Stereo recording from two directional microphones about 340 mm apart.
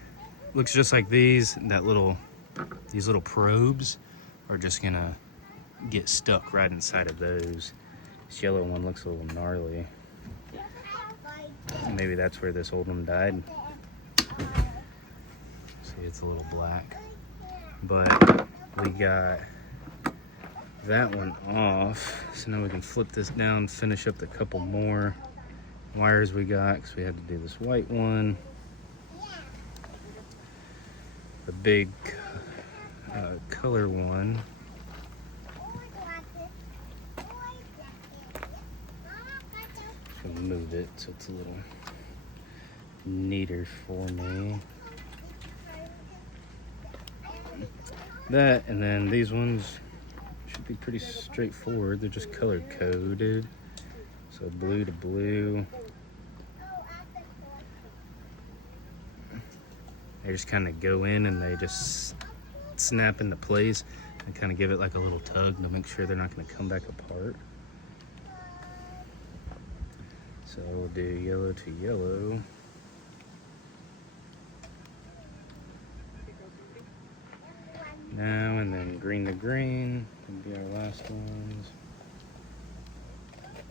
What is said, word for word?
Looks just like these. That little, these little probes are just gonna get stuck right inside of those. This yellow one looks a little gnarly. Maybe that's where this old one died. See, it's a little black. But we got that one off. So now we can flip this down, finish up the couple more wires we got, because we had to do this white one. The big uh, color one. Just gonna move it so it's a little neater for me. That, and then these ones should be pretty straightforward. They're just color coded. So blue to blue. They just kind of go in and they just snap into place and kind of give it like a little tug to make sure they're not going to come back apart. So we'll do yellow to yellow. Now and then green to green would be our last ones.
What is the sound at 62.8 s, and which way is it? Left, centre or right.
Speech, left.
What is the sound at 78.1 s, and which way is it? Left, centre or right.
Speech, left.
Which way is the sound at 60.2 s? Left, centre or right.
Left.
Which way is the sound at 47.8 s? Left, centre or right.
Left.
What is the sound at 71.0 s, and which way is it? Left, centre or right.
Speech, left.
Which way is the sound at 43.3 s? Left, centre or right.
Left.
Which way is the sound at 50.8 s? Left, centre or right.
Left.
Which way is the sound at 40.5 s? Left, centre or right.
Left.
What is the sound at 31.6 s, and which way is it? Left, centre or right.
Speech, left.